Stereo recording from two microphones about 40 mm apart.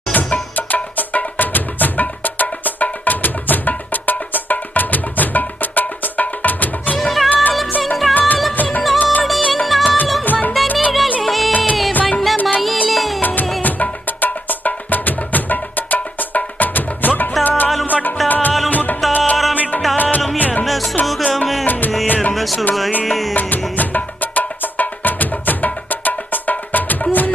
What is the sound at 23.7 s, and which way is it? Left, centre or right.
Music, left.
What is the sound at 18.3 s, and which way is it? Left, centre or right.
Music, left.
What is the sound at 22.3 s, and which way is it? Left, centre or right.
Music, centre.